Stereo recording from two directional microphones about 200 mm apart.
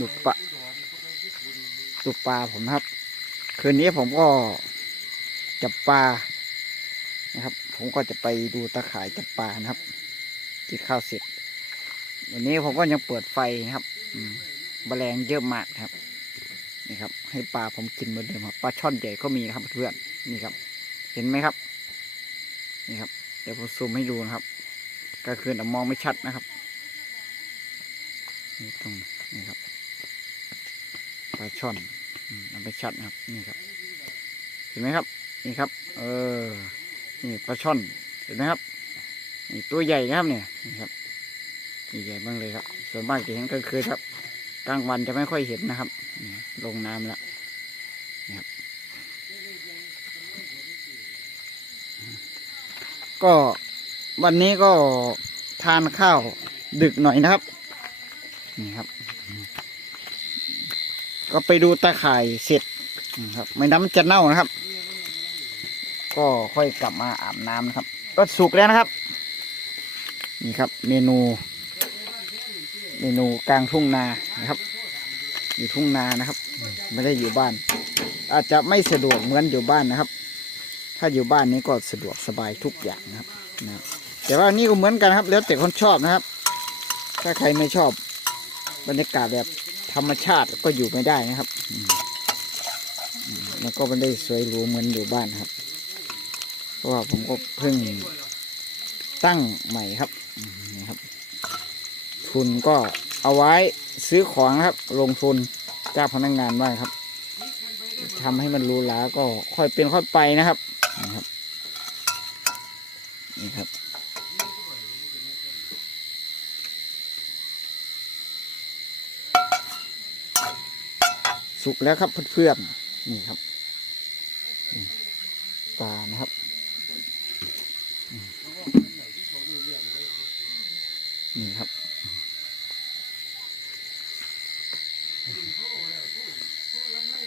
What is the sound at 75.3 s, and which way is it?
Speech, 10° left (ahead or behind).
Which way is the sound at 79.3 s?
25° left (ahead or behind).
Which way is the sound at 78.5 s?
30° left (ahead or behind).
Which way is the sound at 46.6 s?
5° right (ahead or behind).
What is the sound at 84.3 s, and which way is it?
Speech, 25° left (ahead or behind).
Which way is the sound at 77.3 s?
40° left (ahead or behind).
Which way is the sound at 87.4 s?
25° left (ahead or behind).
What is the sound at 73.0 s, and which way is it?
Speech, 10° left (ahead or behind).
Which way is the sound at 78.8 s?
40° left (ahead or behind).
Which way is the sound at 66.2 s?
20° left (ahead or behind).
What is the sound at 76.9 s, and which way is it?
Speech, 25° left (ahead or behind).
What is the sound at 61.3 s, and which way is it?
Speech, 30° right (ahead or behind).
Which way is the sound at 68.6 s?
5° left (ahead or behind).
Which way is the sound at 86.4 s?
15° left (ahead or behind).